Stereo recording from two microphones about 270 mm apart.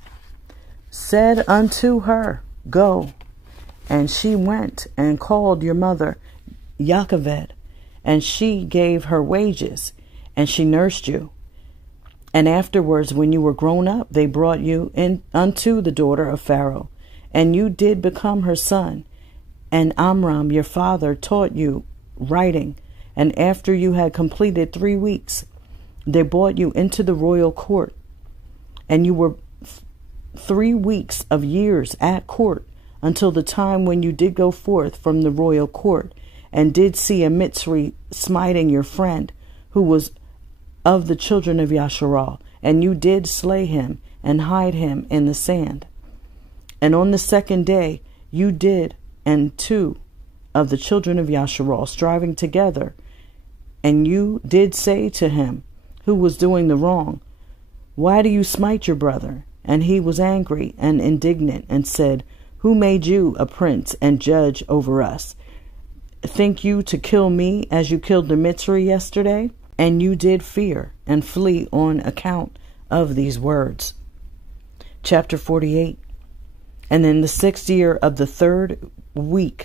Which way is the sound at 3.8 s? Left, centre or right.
Centre.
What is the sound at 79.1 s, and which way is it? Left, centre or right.
Speech, right.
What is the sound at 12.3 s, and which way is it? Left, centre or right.
Speech, right.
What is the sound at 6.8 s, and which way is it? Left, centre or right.
Speech, right.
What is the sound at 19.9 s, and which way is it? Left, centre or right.
Speech, centre.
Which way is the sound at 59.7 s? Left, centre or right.
Right.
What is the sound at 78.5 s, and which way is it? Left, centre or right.
Speech, centre.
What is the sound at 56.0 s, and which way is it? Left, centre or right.
Speech, centre.